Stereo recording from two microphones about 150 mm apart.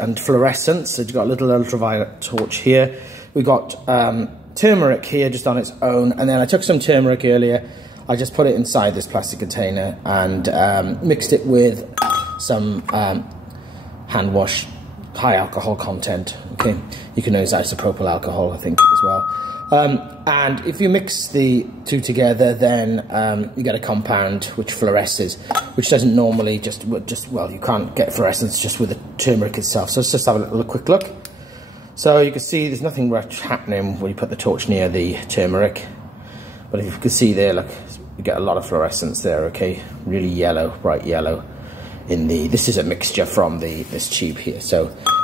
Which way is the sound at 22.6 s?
30° right (ahead or behind).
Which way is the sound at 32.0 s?
20° right (ahead or behind).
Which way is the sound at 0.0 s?
20° right (ahead or behind).